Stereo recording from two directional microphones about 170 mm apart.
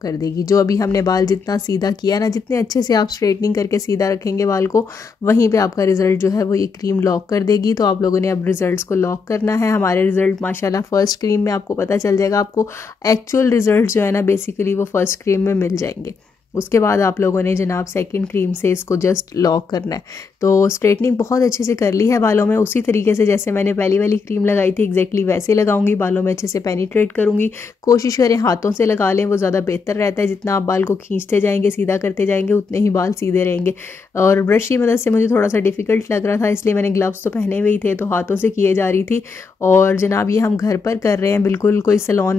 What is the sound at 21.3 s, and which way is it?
Speech, 20° left (ahead or behind).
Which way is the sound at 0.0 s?
20° left (ahead or behind).